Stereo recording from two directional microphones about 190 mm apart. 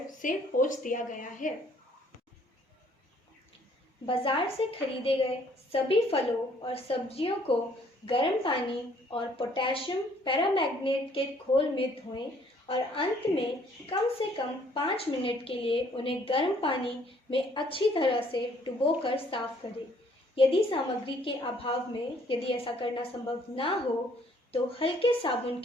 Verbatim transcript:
से पोंछ दिया गया है। बाजार से खरीदे गए सभी फलों और सब्जियों को गर्म पानी और पोटेशियम पेरामैंगनेट के घोल में धोएं और अंत में कम से कम पाँच मिनट के लिए उन्हें गर्म पानी में अच्छी तरह से डुबोकर साफ करें। यदि सामग्री के अभाव में यदि ऐसा करना संभव ना हो तो हल्के साबुन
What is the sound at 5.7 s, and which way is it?
A woman's voice, 30° left (ahead or behind).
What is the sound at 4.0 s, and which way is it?
A woman's voice, 30° left (ahead or behind).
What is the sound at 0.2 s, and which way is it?
A woman's voice, 45° left (ahead or behind).